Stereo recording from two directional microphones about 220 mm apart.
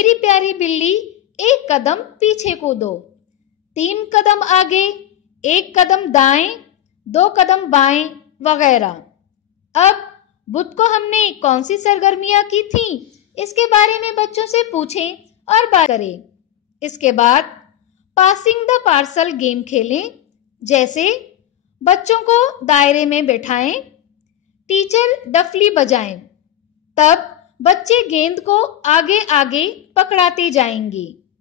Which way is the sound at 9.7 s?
30° left (ahead or behind).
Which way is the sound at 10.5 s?
30° left (ahead or behind).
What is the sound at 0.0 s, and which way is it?
A woman's voice, 30° left (ahead or behind).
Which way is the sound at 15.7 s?
30° left (ahead or behind).